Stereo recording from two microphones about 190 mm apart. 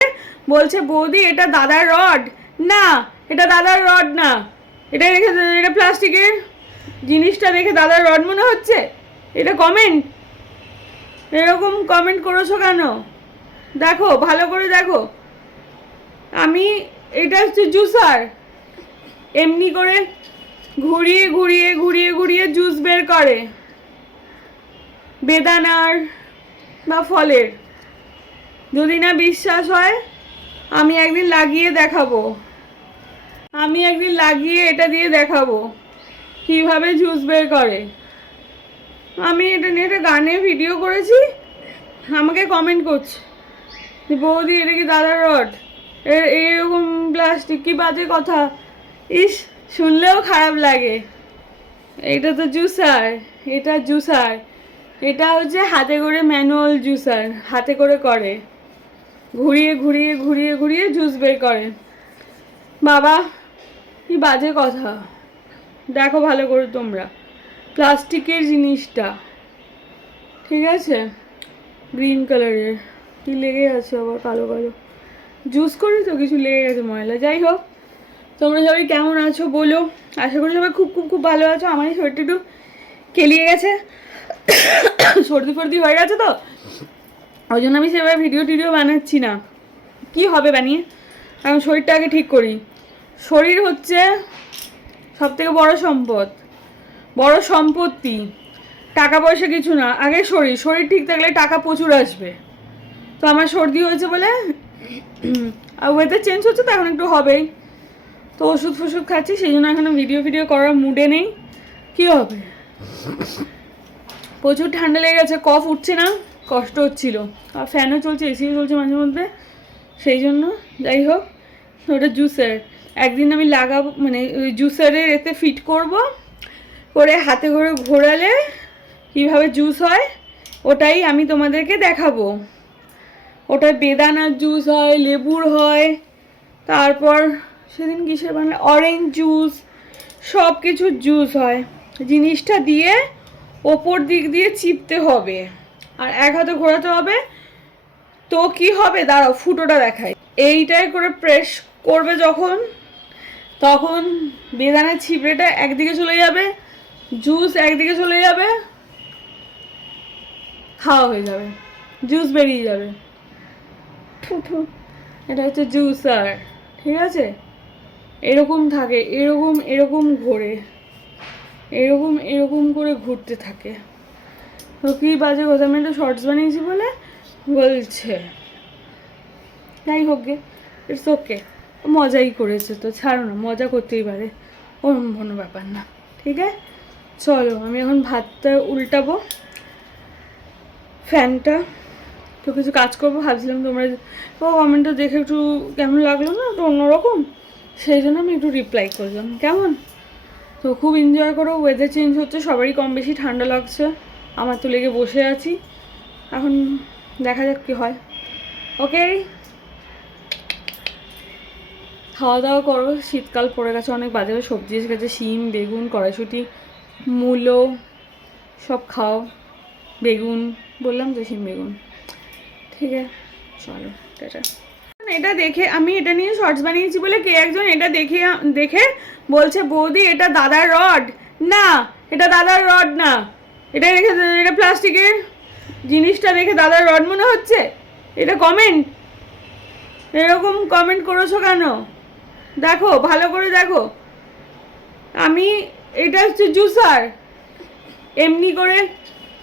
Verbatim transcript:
বলছে বৌদি এটা দাদার রড না, এটা দাদার রড না, এটা দেখে এটা প্লাস্টিকের জিনিসটা দেখে দাদার রড মনে হচ্ছে। এটা কমেন্ট, এরকম কমেন্ট করেছো কেন? দেখো ভালো করে দেখো, আমি এটা হচ্ছে জুসার, এমনি করে ঘুরিয়ে ঘুরিয়ে ঘুরিয়ে ঘুরিয়ে জুস বের করে বেদানার বা ফলের। যদি না বিশ্বাস হয় আমি একদিন লাগিয়ে দেখাবো, আমি একদিন লাগিয়ে এটা দিয়ে দেখাবো কিভাবে জুস বের করে। আমি এটা নিয়ে একটা গানে ভিডিও করেছি, আমাকে কমেন্ট করছে বৌদি এটা কি দাদার রড, এর এরকম প্লাস্টিক, কি বাজে কথা। ইস, শুনলেও খারাপ লাগে। এটা তো জুসার, এটা জুসার, এটা হচ্ছে হাতে করে ম্যানুয়াল জুসার, হাতে করে করে ঘুরিয়ে ঘুরিয়ে ঘুরিয়ে ঘুরিয়ে জুস বের করে। বাবা কি বাজে কথা। দেখো ভালো করে তোমরা প্লাস্টিকের জিনিসটা, ঠিক আছে, গ্রিন কালারের, কি লেগে আছে আবার কালো কালো, জুস করে তো কিছু লেগে গেছে ময়লা। যাই হোক, তোমরা সবাই কেমন আছো বলো, আশা করি সবাই খুব খুব খুব ভালো আছো। আমার শরীরটা একটু কেলিয়ে গেছে, সর্দি ফর্দি হয়ে গেছে তো, ওই জন্য আমি সেভাবে ভিডিও টিডিও বানাচ্ছি না। কি হবে বানিয়ে, এখন শরীরটা আগে ঠিক করি। শরীর হচ্ছে সব থেকে বড় সম্পদ, বড় সম্পত্তি, টাকা পয়সা কিছু না, আগে শরীর। শরীর ঠিক থাকলে টাকা প্রচুর আসবে। তো আমার সর্দি হয়েছে বলে, আর ওয়েদার চেঞ্জ হচ্ছে তো এখন একটু হবেই, তো ওষুধ ফষুধ খাচ্ছি, সেই জন্য এখনও ভিডিও ভিডিও করার মুডে নেই। কী হবে, প্রচুর ঠান্ডা লেগে গেছে, কফ উঠছে না, কষ্ট হচ্ছিল, আর ফ্যানও চলছে, এসিও চলছে মাঝে মধ্যে, সেই জন্য। যাই হোক, ওটা জুসের, একদিন আমি লাগাবো, মানে ওই জুসারের এতে ফিট করব করে হাতে করে ঘোরালে কীভাবে জুস হয় ওটাই আমি তোমাদেরকে দেখাবো। ওটা বেদানার জুস হয়, লেবুর হয়, তারপর সেদিন কিসের বানায়, অরেঞ্জ জুস, সব কিছু জুস হয়। জিনিসটা দিয়ে ওপর দিক দিয়ে চিপতে হবে আর এক হাতে ঘোরাতে হবে। তো কি হবে, দাঁড়াও ফুটোটা দেখাই। এইটাই করে প্রেস করবে যখন, তখন বেদানার ছিপড়েটা একদিকে চলে যাবে, জুস একদিকে চলে যাবে, খাওয়া হয়ে যাবে, জুস বেরিয়ে যাবে। এটা হচ্ছে জুসার, ঠিক আছে, এরকম থাকে, এরকম এরকম ঘোরে, এরকম এরকম করে ঘুরতে থাকে। তো কী বাজে কথা, আমি একটা শর্টস বানিয়েছি বলে বলছে। যাই হোক গে, ইটস ওকে, মজাই করেছে তো, ছাড়ো না, মজা করতেই পারে, ওরম কোনো ব্যাপার না, ঠিক আছে। চলো আমি এখন ভাতটা উল্টাবো, ফ্যানটা, তো কিছু কাজ করবো ভাবছিলাম। তোমরা ও কমেন্টটা দেখে একটু কেমন লাগলো না, একটু অন্যরকম, সেই জন্য আমি একটু রিপ্লাই করলাম। কেমন, তো খুব এনজয় করো, ওয়েদার চেঞ্জ হচ্ছে, সবারই কম বেশি ঠান্ডা লাগছে, আমার তো লেগে বসে আছি, এখন দেখা যাক কী হয়। ওকে, খাওয়া দাওয়া করো, শীতকাল পড়ে গেছে, অনেক বাজারে সবজি এসে গেছে, শিম, বেগুন, কড়াইশুঁটি, মূলো সব খাও, বেগুন বললাম তো, শিম বেগুন, ঠিক আছে। চলো টাটা। এটা দেখে আমি এটা নিয়ে শর্টস বানিয়েছি বলে কে একজন এটা দেখে দেখে বলছে বৌদি এটা দাদার রড না, এটা দাদার রড না, এটা দেখে এটা প্লাস্টিকের জিনিসটা দেখে দাদার রড মনে হচ্ছে। এটা কমেন্ট, এরকম কমেন্ট করেছো কেন? দেখো ভালো করে দেখো, আমি এটা হচ্ছে জুসার, এমনি করে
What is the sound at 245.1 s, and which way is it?
A woman's voice, 15° left (ahead or behind).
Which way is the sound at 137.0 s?
15° left (ahead or behind).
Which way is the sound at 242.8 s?
10° left (ahead or behind).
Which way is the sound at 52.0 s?
10° left (ahead or behind).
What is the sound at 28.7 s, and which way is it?
A woman's voice, 10° left (ahead or behind).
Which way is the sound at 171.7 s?
15° left (ahead or behind).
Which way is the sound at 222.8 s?
10° left (ahead or behind).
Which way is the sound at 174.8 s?
15° left (ahead or behind).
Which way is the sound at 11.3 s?
10° left (ahead or behind).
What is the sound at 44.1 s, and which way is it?
A woman's voice, 15° left (ahead or behind).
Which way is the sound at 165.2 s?
20° left (ahead or behind).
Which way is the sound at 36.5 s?
15° left (ahead or behind).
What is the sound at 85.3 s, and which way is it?
Speech, 15° left (ahead or behind).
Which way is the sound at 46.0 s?
10° left (ahead or behind).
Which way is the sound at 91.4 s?
10° left (ahead or behind).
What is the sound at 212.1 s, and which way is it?
A woman's voice, 20° left (ahead or behind).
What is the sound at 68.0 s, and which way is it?
Speech, 10° left (ahead or behind).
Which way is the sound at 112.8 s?
20° left (ahead or behind).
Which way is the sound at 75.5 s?
10° left (ahead or behind).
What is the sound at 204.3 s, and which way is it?
A woman's voice, 15° left (ahead or behind).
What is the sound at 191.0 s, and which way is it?
Speech, 10° left (ahead or behind).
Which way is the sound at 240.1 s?
10° left (ahead or behind).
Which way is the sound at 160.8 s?
15° left (ahead or behind).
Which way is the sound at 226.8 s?
15° left (ahead or behind).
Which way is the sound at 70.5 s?
15° left (ahead or behind).